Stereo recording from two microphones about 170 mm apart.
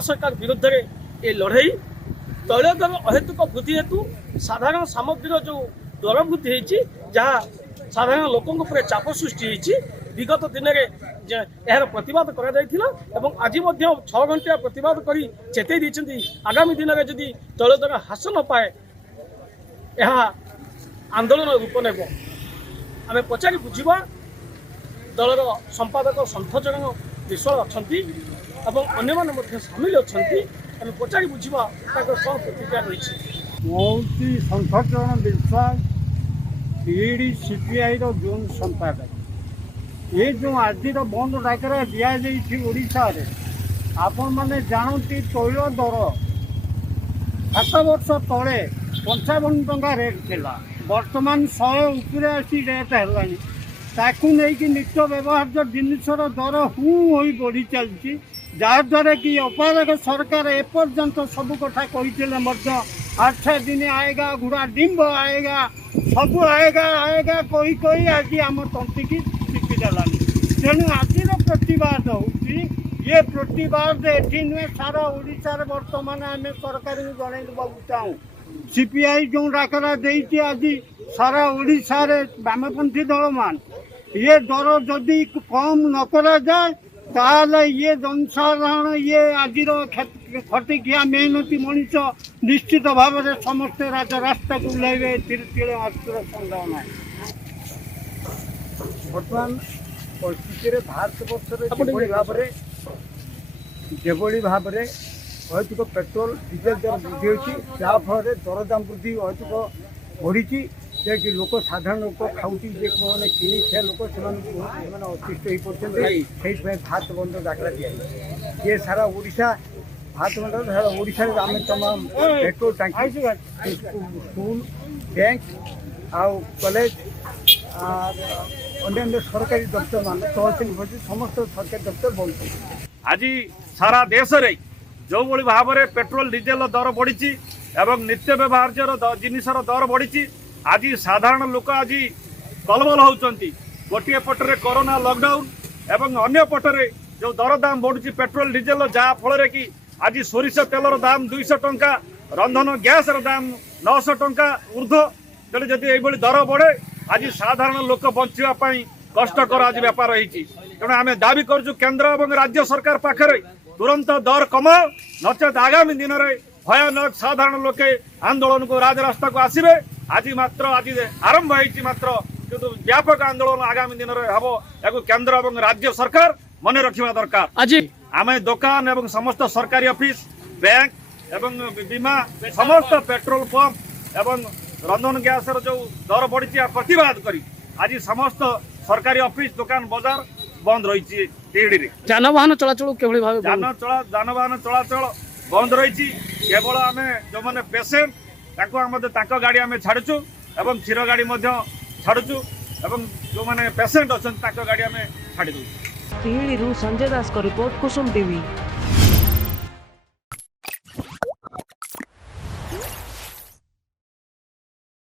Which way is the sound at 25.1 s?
Centre (ahead or behind).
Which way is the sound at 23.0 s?
Centre (ahead or behind).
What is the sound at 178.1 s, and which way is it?
A man's voice, 15° right (ahead or behind).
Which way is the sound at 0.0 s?
5° right (ahead or behind).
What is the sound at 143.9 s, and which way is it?
A man's voice, 20° right (ahead or behind).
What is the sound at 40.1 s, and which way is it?
Speech, 15° right (ahead or behind).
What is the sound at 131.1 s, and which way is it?
A man's voice, 5° right (ahead or behind).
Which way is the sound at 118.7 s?
15° right (ahead or behind).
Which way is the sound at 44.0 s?
15° right (ahead or behind).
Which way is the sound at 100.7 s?
5° right (ahead or behind).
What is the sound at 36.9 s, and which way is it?
Speech, 20° right (ahead or behind).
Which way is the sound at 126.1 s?
10° right (ahead or behind).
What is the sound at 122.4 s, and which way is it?
A man's voice, 10° right (ahead or behind).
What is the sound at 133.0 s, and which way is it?
A man's voice, 20° right (ahead or behind).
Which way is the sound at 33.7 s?
5° right (ahead or behind).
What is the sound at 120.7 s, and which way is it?
A man's voice, 10° right (ahead or behind).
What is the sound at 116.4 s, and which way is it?
Speech, 10° right (ahead or behind).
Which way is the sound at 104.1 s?
5° right (ahead or behind).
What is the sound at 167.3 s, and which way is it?
A man's voice, 15° right (ahead or behind).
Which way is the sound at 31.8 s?
90° right.